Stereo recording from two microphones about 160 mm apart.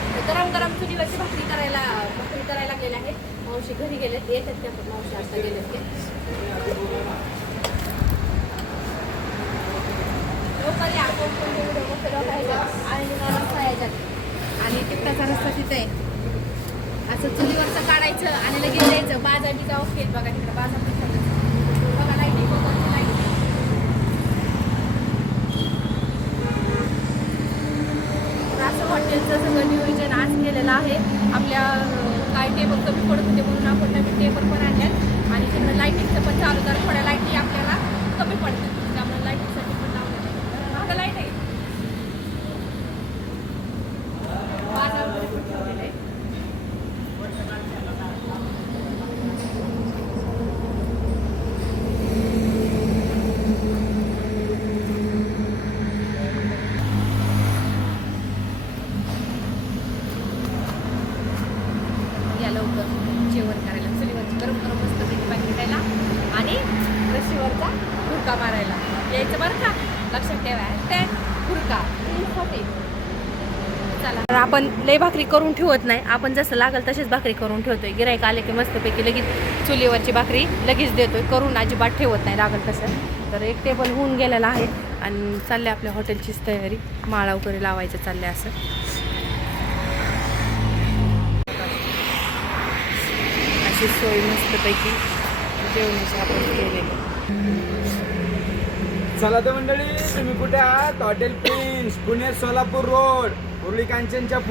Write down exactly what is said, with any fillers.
गरम गरम चुलीवरची भाकरी करायला भाकरी करायला गेले आहेत. मावशी घरी गेलेत, येतात त्या मावशी आता गेलेत ते. आणि तिखटाचा रस्ता तिथे आहे. असं चुलीवरचं काढायचं आणि लगेच द्यायचं. बाजाजी जाऊ घेत बघा तिकडे बाजार बघा लाईटी बघा लाईट. असं हॉटेलचं सगळं नियोजन आज केलेलं आहे. आपल्या काय टेबल कमी पडत होते म्हणून आपण नवीन टेबल पण आणल्यात आणि तिकडे लाईटिंगचं पण चालू तर थोड्या लाईटी आपल्याला कमी पडतात त्यामुळे लाईटिंगसाठी पण लावलं आता लाईट आहे. बाजारमध्ये पण ठेवलेलं आहे. लवकर जेवण करायला चुलीवरची गरम गरम मस्त पैकी पाणी खायला आणि रशीवरचा खुरका मारायला यायचं बरं का. लक्षात ठेवा ते खुरका होते. चला आपण लई भाकरी करून ठेवत नाही. आपण जसं लागल तसेच भाकरी करून ठेवतोय. गिराईक आले की मस्तपैकी लगेच चुलीवरची भाकरी लगेच देतोय. करून अजिबात ठेवत नाही लागल तसं. तर एक टेबल होऊन गेलेला आहे आणि चालले आपल्या हॉटेलचीच तयारी. माळा वगैरे लावायचं चाललंय असं. सोय मस्तपैकी जेवणाची आपण केले. चला तर मंडळी तुम्ही कुठे आहात? Hotel prince Pune Solapur road उर्ली कांचनच्या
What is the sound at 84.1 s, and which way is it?
A woman's voice, 30° left (ahead or behind).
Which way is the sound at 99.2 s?
30° left (ahead or behind).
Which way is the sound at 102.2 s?
30° left (ahead or behind).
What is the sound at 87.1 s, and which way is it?
Speech, centre (ahead or behind).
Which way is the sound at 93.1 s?
75° left (ahead or behind).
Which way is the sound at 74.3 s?
10° left (ahead or behind).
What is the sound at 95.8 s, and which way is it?
Speech, 70° left (ahead or behind).